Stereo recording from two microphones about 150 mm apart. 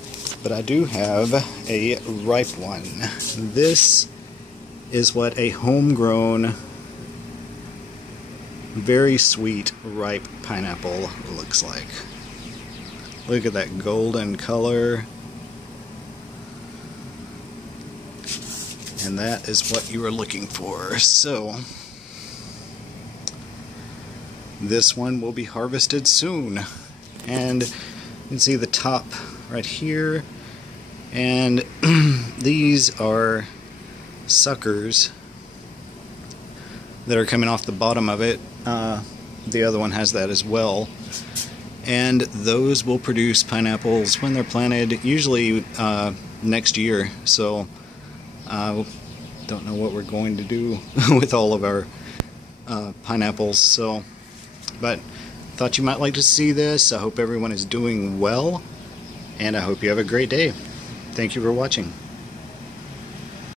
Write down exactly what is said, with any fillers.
But I do have a ripe one. This is what a homegrown, very sweet, ripe pineapple looks like. Look at that golden color. And that is what you are looking for. So, this one will be harvested soon. And you can see the top right here. And these are suckers that are coming off the bottom of it. Uh, the other one has that as well. And those will produce pineapples when they're planted, usually uh, next year. So I uh, don't know what we're going to do with all of our uh, pineapples. So, but thought you might like to see this. I hope everyone is doing well, and I hope you have a great day. Thank you for watching.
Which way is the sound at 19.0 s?
5° left (ahead or behind).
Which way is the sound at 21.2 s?
Centre (ahead or behind).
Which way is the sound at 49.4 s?
20° left (ahead or behind).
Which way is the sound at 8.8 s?
15° left (ahead or behind).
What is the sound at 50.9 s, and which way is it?
Speech, 10° left (ahead or behind).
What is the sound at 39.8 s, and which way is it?
Speech, 5° right (ahead or behind).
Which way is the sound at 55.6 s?
5° right (ahead or behind).